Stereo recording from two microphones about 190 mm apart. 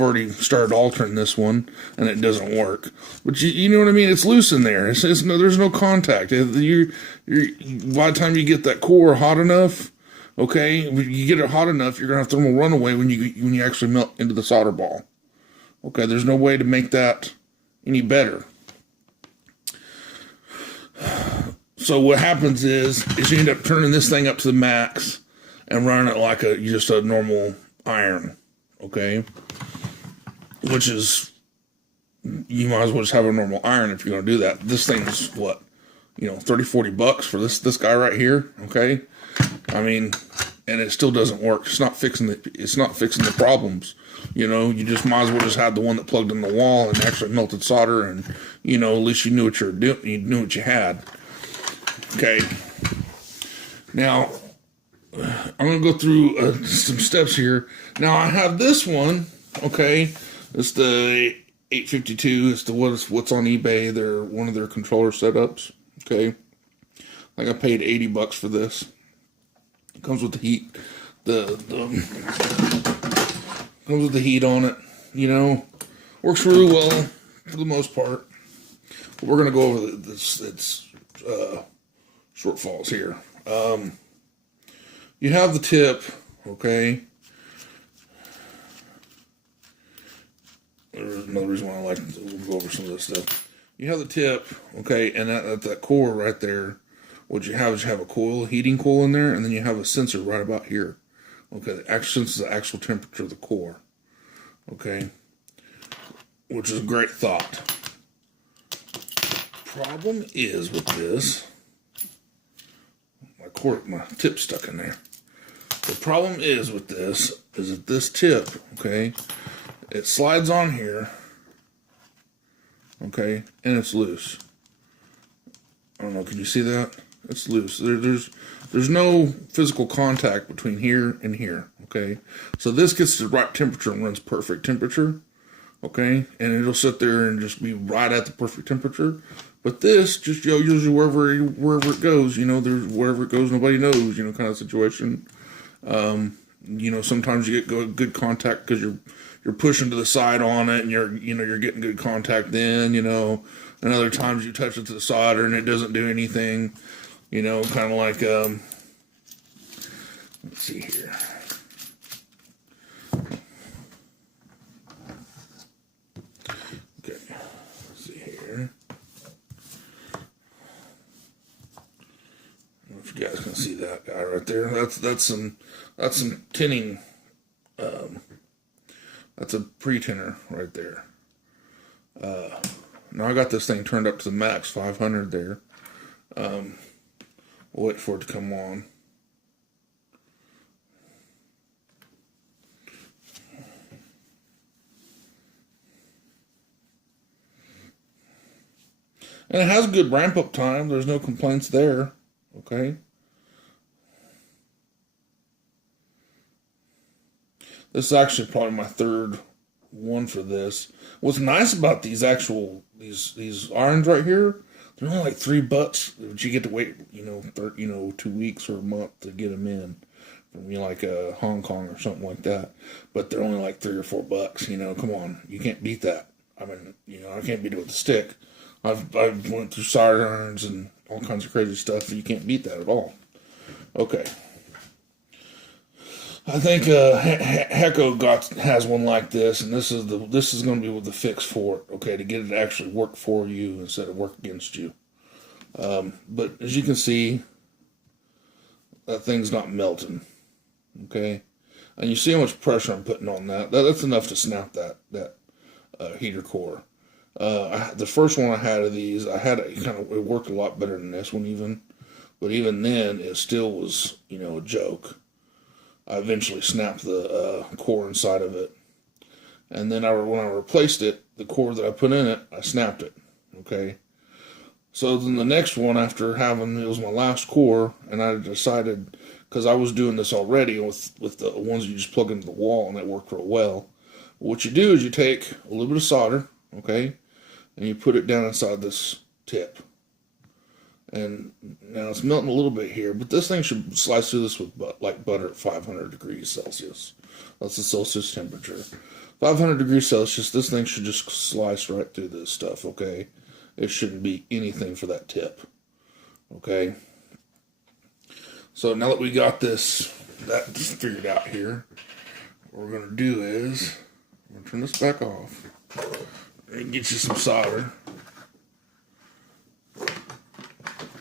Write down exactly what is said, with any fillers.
already started altering this one, and it doesn't work. But you, you know what I mean? It's loose in there. It's, it's no, there's no contact. You're, you're, by the time you get that core hot enough, okay, when you get it hot enough, you're gonna have thermal runaway when you when you actually melt into the solder ball. Okay, there's no way to make that any better. So what happens is, is you end up turning this thing up to the max and running it like a just a normal iron. Okay, which is, you might as well just have a normal iron if you're going to do that. This thing's what, you know, thirty, forty bucks for this this guy right here. Okay, I mean, and it still doesn't work. It's not fixing the it's not fixing the problems. You know, you just might as well just have the one that plugged in the wall and actually melted solder, and you know, at least you knew what you were doing. You knew what you had. Okay, now I'm going to go through uh, some steps here. Now, I have this one, okay, it's the eight fifty-two, it's the what's, what's on eBay, they're one of their controller setups, okay. Like, I paid eighty bucks for this. It comes with the heat, the, the, comes with the heat on it, you know, works really well for the most part. But we're going to go over this, its uh, shortfalls here. Um... You have the tip, okay. There's another reason why I like to go over some of this stuff. You have the tip, okay, and that, that, that core right there, what you have is you have a coil, heating coil in there, and then you have a sensor right about here. Okay, that actually senses the actual temperature of the core. Okay, which is a great thought. Problem is with this, my core, my tip stuck in there. The problem is with this, is that this tip, okay, it slides on here, okay, and it's loose. I don't know, can you see that? It's loose. There, there's there's no physical contact between here and here, okay? So this gets the right temperature and runs perfect temperature, okay? And it'll sit there and just be right at the perfect temperature. But this, just, you know, usually wherever, wherever it goes, you know, there's wherever it goes, nobody knows, you know, kind of situation. Um, you know, sometimes you get good contact because you're you're pushing to the side on it, and you're you know you're getting good contact then, you know. And other times you touch it to the solder and it doesn't do anything, you know, kind of like um. Let's see here. Okay, let's see here. I don't know if you guys can see that guy right there. That's that's some that's some tinning Um, that's a pre-tenor right there. Uh, now I got this thing turned up to the max, five hundred there. Um, we'll wait for it to come on. And it has good ramp up time. There's no complaints there. Okay. This is actually probably my third one for this. What's nice about these actual these these irons right here, they're only like three bucks, but you get to wait, you know, thir- you know, two weeks or a month to get them in from, you know, like a Hong Kong or something like that. But they're only like three or four bucks. You know, come on, you can't beat that. I mean, you know, I can't beat it with a stick. I've I've went through solder irons and all kinds of crazy stuff. You can't beat that at all. Okay. I think uh, Hecko got has one like this, and this is the this is going to be with the fix for it. Okay, to get it to actually work for you instead of work against you. Um, but as you can see, that thing's not melting. Okay, and you see how much pressure I'm putting on that. that that's enough to snap that that uh, heater core. Uh, I, the first one I had of these, I had it kind of it worked a lot better than this one even, but even then it still was, you know, a joke. I eventually snapped the uh, core inside of it, and then I, when I replaced it, the core that I put in it, I snapped it. Okay, so then the next one after having it was my last core, and I decided because I was doing this already with with the ones you just plug into the wall, and that worked real well. What you do is you take a little bit of solder, okay, and you put it down inside this tip. And now it's melting a little bit here, but this thing should slice through this with like butter at five hundred degrees Celsius. That's the Celsius temperature. five hundred degrees Celsius, this thing should just slice right through this stuff, okay? It shouldn't be anything for that tip, okay? So now that we got this, that figured out here, what we're going to do is, I'm going to turn this back off and get you some solder.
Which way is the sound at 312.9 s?
50° right (ahead or behind).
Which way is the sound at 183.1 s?
40° right (ahead or behind).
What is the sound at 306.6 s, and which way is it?
Speech, 45° right (ahead or behind).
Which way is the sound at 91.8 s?
40° right (ahead or behind).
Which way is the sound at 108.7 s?
Centre (ahead or behind).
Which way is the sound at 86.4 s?
35° right (ahead or behind).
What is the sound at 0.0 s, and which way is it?
Speech, 40° right (ahead or behind).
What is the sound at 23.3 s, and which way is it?
Speech, 40° right (ahead or behind).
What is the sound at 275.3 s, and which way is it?
Speech, 40° right (ahead or behind).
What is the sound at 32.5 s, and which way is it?
Speech, 40° right (ahead or behind).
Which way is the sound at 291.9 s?
40° right (ahead or behind).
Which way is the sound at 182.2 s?
45° right (ahead or behind).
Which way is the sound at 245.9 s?
40° right (ahead or behind).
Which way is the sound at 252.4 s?
40° right (ahead or behind).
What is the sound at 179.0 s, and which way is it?
Speech, 40° right (ahead or behind).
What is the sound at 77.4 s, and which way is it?
Speech, 45° right (ahead or behind).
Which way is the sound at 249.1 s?
40° right (ahead or behind).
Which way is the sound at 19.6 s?
40° right (ahead or behind).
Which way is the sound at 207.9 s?
40° right (ahead or behind).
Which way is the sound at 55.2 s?
45° right (ahead or behind).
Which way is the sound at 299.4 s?
40° right (ahead or behind).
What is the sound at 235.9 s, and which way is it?
Speech, 40° right (ahead or behind).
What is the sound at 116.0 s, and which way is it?
Speech, 40° right (ahead or behind).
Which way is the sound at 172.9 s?
35° right (ahead or behind).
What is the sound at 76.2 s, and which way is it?
Speech, 60° right (ahead or behind).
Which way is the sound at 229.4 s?
40° right (ahead or behind).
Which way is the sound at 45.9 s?
45° right (ahead or behind).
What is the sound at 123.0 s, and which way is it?
Speech, 40° right (ahead or behind).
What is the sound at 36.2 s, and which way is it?
Speech, 40° right (ahead or behind).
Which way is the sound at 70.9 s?
40° right (ahead or behind).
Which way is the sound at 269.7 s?
40° right (ahead or behind).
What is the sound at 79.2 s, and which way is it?
Speech, 35° right (ahead or behind).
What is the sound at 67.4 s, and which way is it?
Speech, 40° right (ahead or behind).